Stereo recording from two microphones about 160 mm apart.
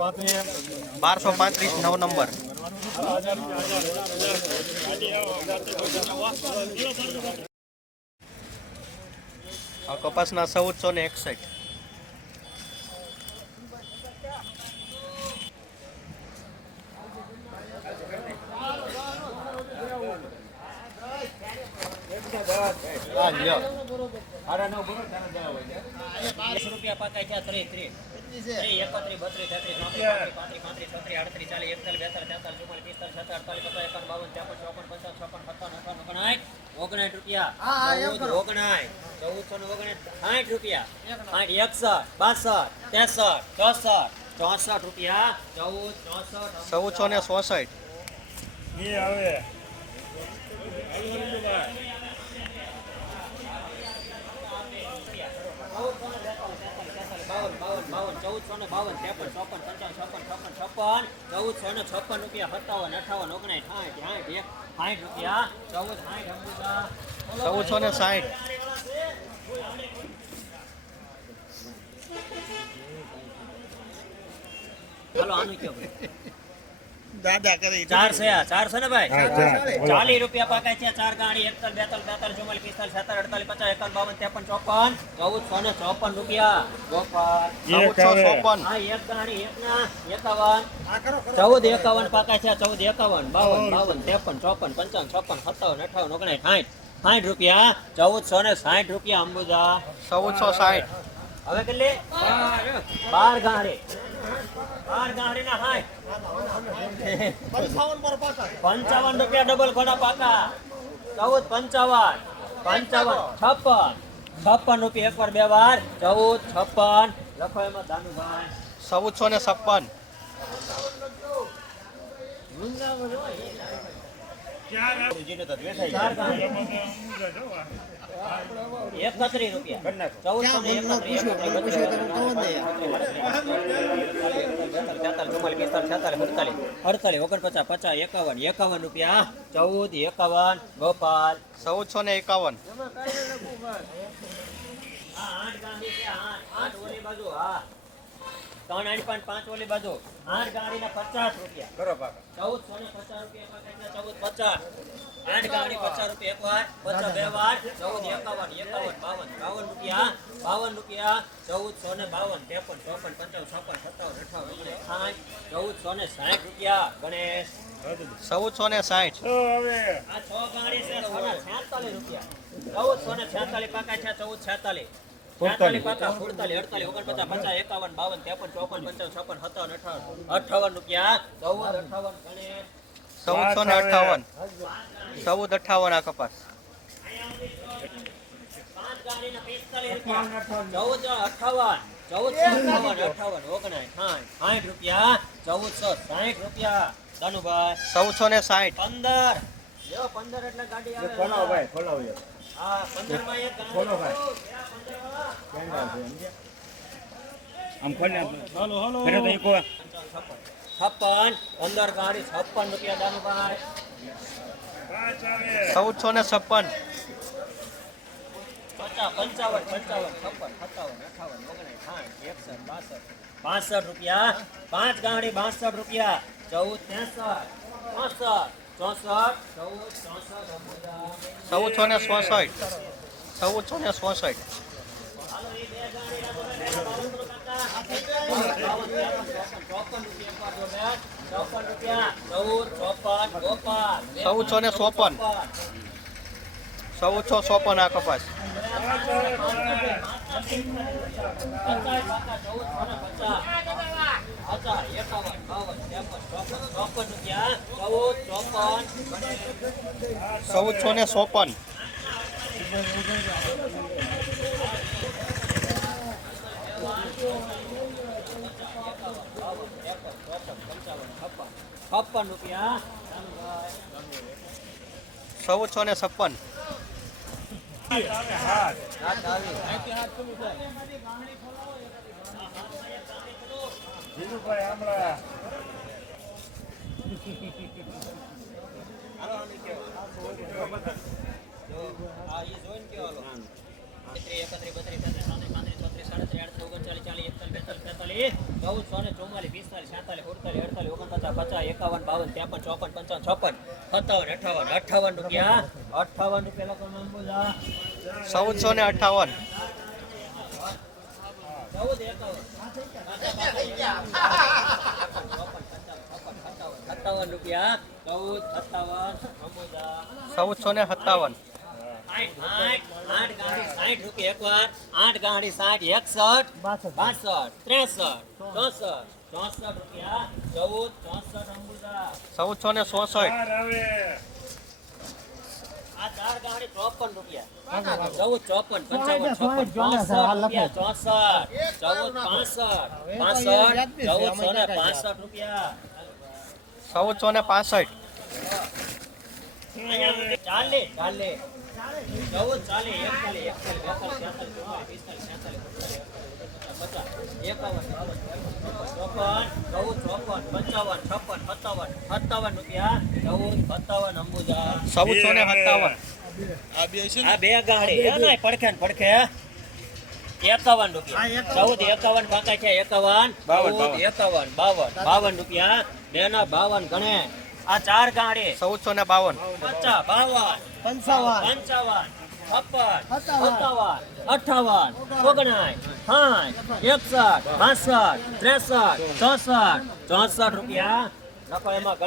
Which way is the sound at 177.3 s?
15° right (ahead or behind).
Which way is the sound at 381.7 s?
90° right.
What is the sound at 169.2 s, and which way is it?
Speech, 40° left (ahead or behind).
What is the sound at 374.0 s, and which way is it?
Speech, 70° right (ahead or behind).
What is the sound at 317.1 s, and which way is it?
A man's voice, 90° right.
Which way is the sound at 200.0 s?
15° right (ahead or behind).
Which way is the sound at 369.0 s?
55° right (ahead or behind).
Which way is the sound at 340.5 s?
55° right (ahead or behind).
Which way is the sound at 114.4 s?
40° left (ahead or behind).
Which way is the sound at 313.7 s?
15° right (ahead or behind).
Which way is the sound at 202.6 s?
15° right (ahead or behind).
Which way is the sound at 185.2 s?
5° left (ahead or behind).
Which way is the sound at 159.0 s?
40° right (ahead or behind).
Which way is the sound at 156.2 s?
35° right (ahead or behind).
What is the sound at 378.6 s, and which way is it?
A man's voice, centre (ahead or behind).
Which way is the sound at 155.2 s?
65° right (ahead or behind).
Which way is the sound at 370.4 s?
30° right (ahead or behind).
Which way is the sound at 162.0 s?
60° right (ahead or behind).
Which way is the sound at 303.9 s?
90° right.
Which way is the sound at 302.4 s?
35° right (ahead or behind).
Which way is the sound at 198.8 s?
70° right (ahead or behind).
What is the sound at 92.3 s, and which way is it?
A man's voice, 45° left (ahead or behind).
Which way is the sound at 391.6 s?
45° right (ahead or behind).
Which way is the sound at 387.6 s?
5° right (ahead or behind).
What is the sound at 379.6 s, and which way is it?
Speech, 50° right (ahead or behind).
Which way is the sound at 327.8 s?
50° right (ahead or behind).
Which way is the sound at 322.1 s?
75° right (ahead or behind).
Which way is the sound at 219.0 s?
5° left (ahead or behind).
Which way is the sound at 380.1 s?
75° right (ahead or behind).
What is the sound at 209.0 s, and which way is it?
Speech, 75° right (ahead or behind).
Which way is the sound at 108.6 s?
55° left (ahead or behind).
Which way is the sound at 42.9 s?
45° right (ahead or behind).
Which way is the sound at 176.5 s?
45° right (ahead or behind).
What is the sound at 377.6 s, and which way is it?
A man's voice, 10° left (ahead or behind).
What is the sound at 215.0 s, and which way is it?
Speech, 40° left (ahead or behind).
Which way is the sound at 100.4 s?
5° right (ahead or behind).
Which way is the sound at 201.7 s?
45° right (ahead or behind).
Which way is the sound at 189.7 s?
30° right (ahead or behind).